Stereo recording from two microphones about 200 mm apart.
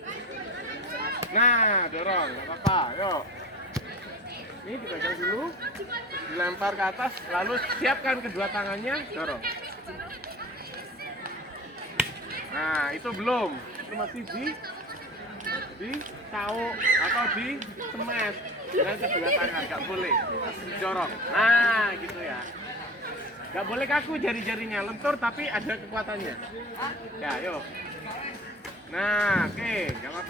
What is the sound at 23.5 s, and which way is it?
A man's voice, 5° left (ahead or behind).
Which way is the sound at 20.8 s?
5° left (ahead or behind).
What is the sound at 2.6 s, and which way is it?
Speech, 25° left (ahead or behind).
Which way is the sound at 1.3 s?
35° left (ahead or behind).